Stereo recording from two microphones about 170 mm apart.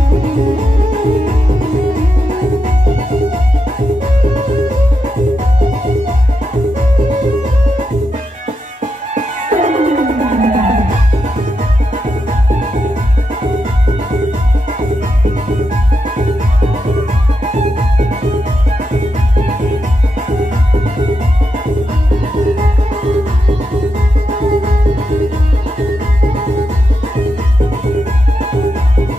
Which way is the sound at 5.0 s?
45° right (ahead or behind).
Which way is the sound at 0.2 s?
45° right (ahead or behind).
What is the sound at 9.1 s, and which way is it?
Music, 45° right (ahead or behind).